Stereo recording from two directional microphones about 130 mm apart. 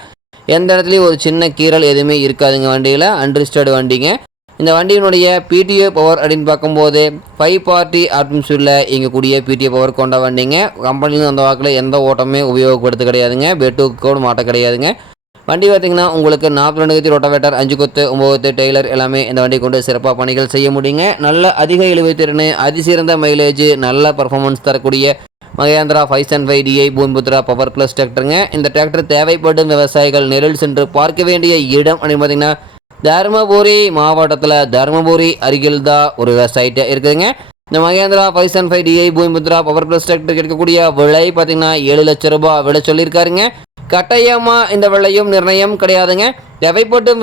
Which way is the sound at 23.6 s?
40° right (ahead or behind).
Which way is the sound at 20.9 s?
55° right (ahead or behind).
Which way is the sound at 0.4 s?
35° right (ahead or behind).